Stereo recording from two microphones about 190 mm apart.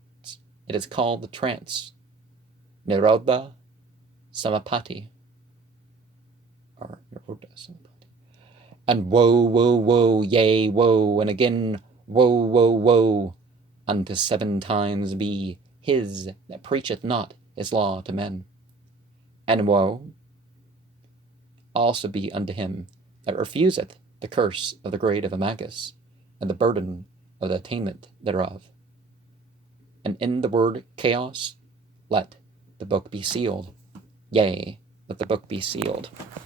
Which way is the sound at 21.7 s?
25° right (ahead or behind).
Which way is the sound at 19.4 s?
30° right (ahead or behind).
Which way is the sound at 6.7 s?
35° right (ahead or behind).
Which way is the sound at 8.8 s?
25° right (ahead or behind).